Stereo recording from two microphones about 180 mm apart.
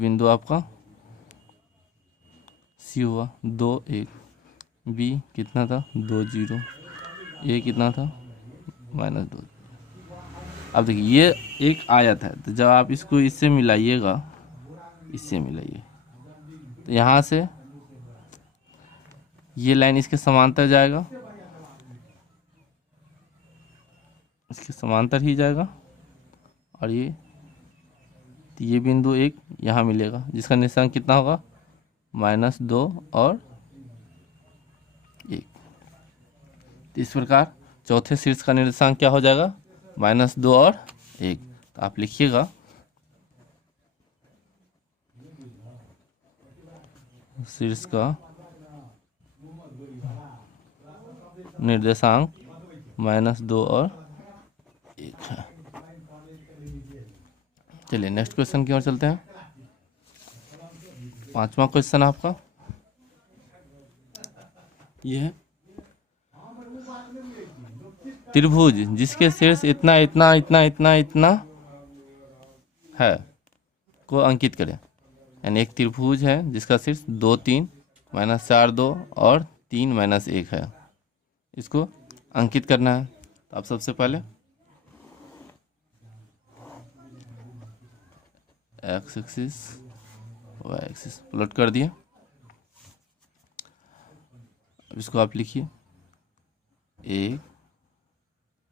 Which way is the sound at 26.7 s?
45° left (ahead or behind).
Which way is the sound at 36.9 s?
65° left (ahead or behind).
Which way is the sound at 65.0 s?
40° left (ahead or behind).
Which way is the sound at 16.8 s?
45° left (ahead or behind).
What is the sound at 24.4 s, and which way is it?
Speech, 40° left (ahead or behind).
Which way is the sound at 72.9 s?
50° left (ahead or behind).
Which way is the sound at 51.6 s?
45° left (ahead or behind).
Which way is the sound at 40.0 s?
45° left (ahead or behind).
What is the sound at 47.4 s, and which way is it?
Speech, 45° left (ahead or behind).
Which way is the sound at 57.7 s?
50° left (ahead or behind).